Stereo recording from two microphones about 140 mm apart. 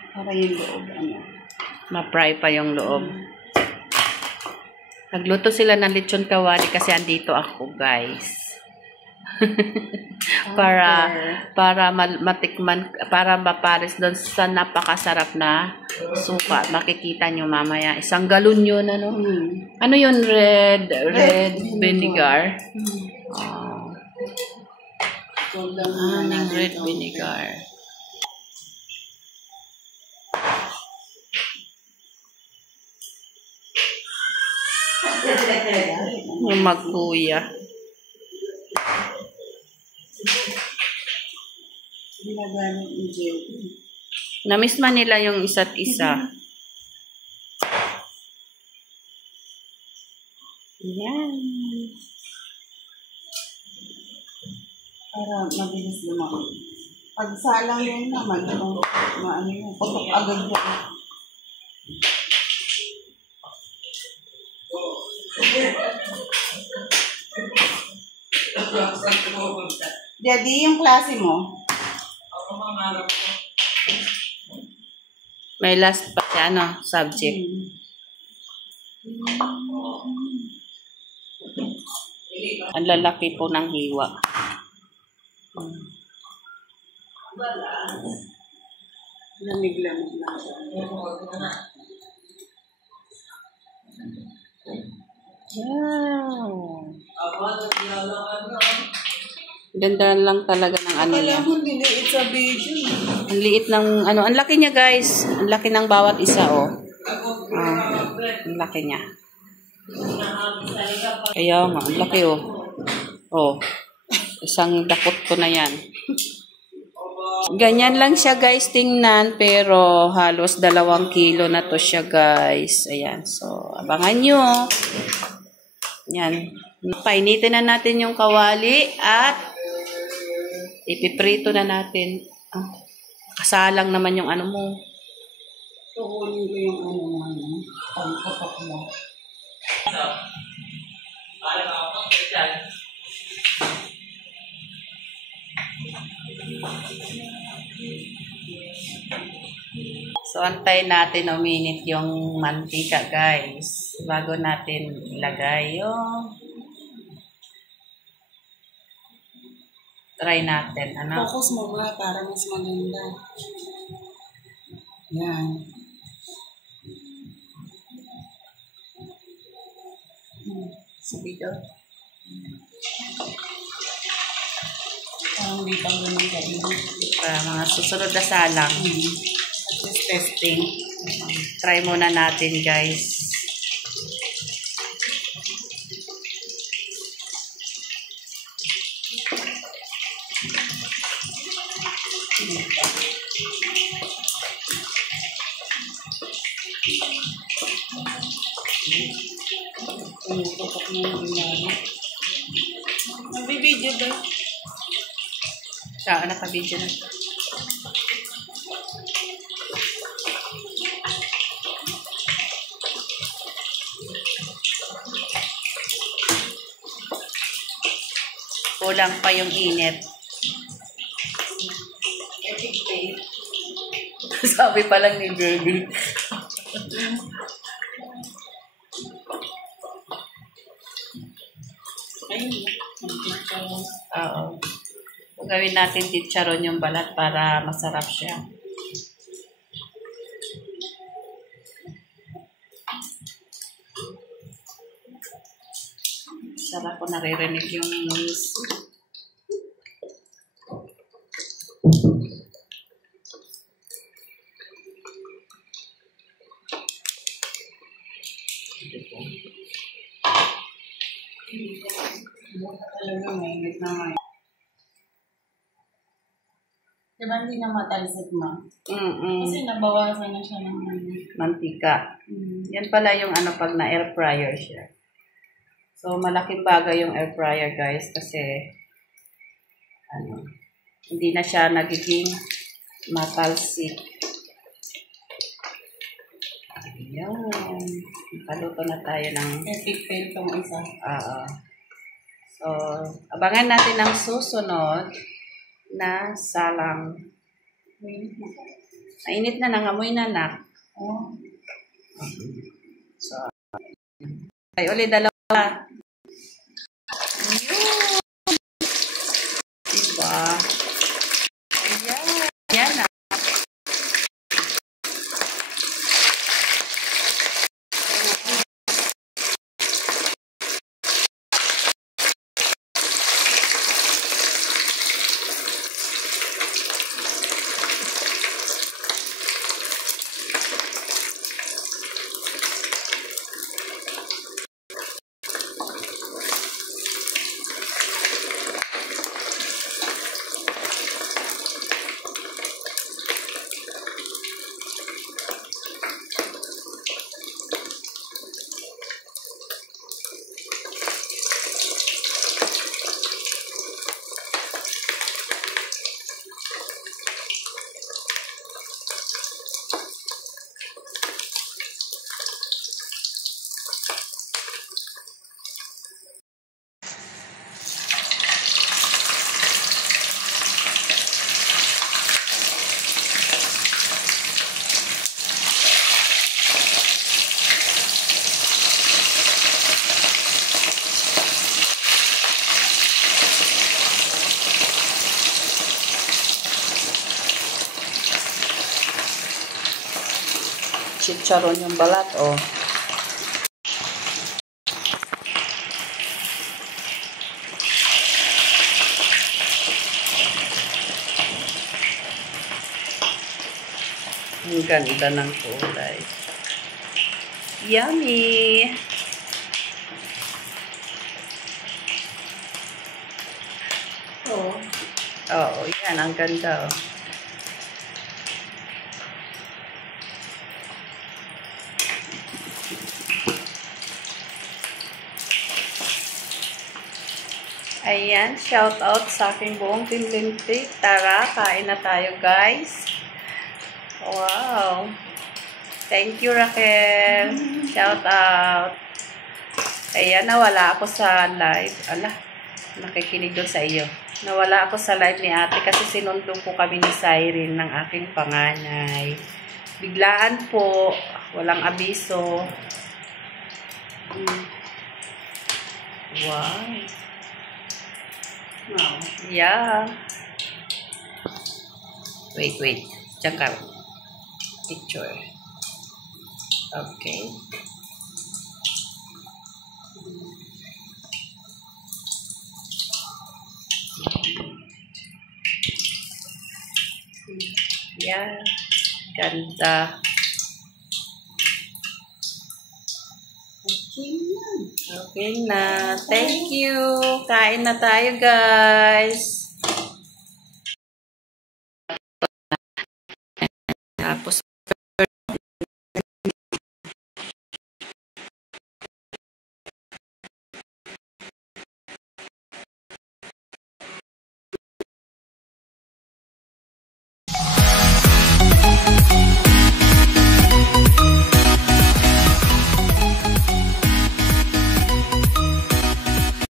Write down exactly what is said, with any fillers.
Para yung loob, ano. Ma-fry pa yung loob. Hmm. Nagluto sila ng lechon kawali kasi andito ako, guys. para okay. para matikman, para mapares doon sa napakasarap na suka. Makikita nyo mamaya. Isang galon yun, ano? Hmm. Ano yun? Red, red, red vinegar. Hmm. Oh. Ah, ng red vinegar. Yung magkuya. Namiss man nila yung isa't isa. Yan. Para mabilis lumaki. Pag salang yun naman, maano yun, patok agad yun. Daddy, yung klase mo? May last pa siya, ano? Subject. Hmm. Ang lalaki po ng hiwa. Hmm. Lamig-lamig lang. Wow. Ganda lang talaga ng ano niya. Ang liit ng ano, ang laki niya, guys. Ang laki ng bawat isa, oh. Ah, ang laki niya. Kaya nga, ang laki, oh. Oh. Isang dakot ko na yan. Ganyan lang siya, guys, tingnan, pero halos dalawang kilo na to siya, guys. Ayan, so abangan nyo. Yan. Painitin na natin yung kawali at ipiprito na natin. Ah, kasalang naman yung ano mo. Tukunin ko yung ano mo. Ang kapak mo. So, antay natin uminit yung mantika, guys. Bago natin ilagay yung try natin, ano? Focus mo nga para mas maganda. Yan. Hmm. Sige daw. Parang di pang ganun kain. Para mga susunod na salang. Hmm. At least testing. Try muna natin, guys. Nabibidyo ba? Saan nakabidyo na? Kulang pa yung init. Epic day. Sabi pa lang ni Baby. Oo. Gawin natin chicharon yung balat para masarap siya. Sarap ko naririnig yung news. Talaga mainit naman. Diba hindi na matalsik ma? Mm-mm. Kasi nabawasan na siya ng mantika. Mm. Yan pala yung ano pag na air fryer siya. So malaking bagay yung air fryer guys kasi ano, hindi na siya nagiging matalsik. Ayan. Nakaluto na tayo ng epic fail itong isa. Oo. So, abangan natin ang susunod na salang. Mainit na, nangamoy na nak. Oh. So, ay ulit dalawa. Ayun. Diba? Ayan. Ayan na. Chicharon yung balat, oh. Ang ganda ng kulay. Yummy! Oh. Oo, yan. Ang ganda, oh. Ayan, shout out sa aking buong Team Lintik. Tara, kain na tayo guys. Wow. Thank you Raquel. Shout out. Ayan, nawala ako sa live. Ala, nakikinig doon sa iyo. Nawala ako sa live ni ate kasi sinundo po kami ni Cyrene ng aking panganay. Biglaan po. Walang abiso. Wow. Oh, yeah. Wait, wait. Diyan ka. Picture. Okay. Yeah. Ganda. Okay na. Thank you. Kain na tayo, guys. Tapos,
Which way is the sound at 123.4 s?
5° left (ahead or behind).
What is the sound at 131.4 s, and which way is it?
A woman's voice, 5° right (ahead or behind).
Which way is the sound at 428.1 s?
20° left (ahead or behind).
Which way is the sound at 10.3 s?
20° left (ahead or behind).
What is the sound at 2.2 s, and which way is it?
A woman's voice, 20° left (ahead or behind).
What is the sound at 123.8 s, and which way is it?
A woman's voice, 20° left (ahead or behind).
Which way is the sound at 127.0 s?
5° left (ahead or behind).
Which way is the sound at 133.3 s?
5° right (ahead or behind).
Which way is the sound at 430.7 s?
15° left (ahead or behind).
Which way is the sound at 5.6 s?
25° left (ahead or behind).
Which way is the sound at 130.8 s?
15° left (ahead or behind).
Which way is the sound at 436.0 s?
15° left (ahead or behind).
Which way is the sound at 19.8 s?
40° left (ahead or behind).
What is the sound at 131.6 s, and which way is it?
A woman's voice, 15° right (ahead or behind).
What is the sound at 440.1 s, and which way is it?
Speech, 15° left (ahead or behind).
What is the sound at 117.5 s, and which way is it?
A woman's voice, 10° left (ahead or behind).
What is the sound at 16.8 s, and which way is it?
A woman's voice, 15° left (ahead or behind).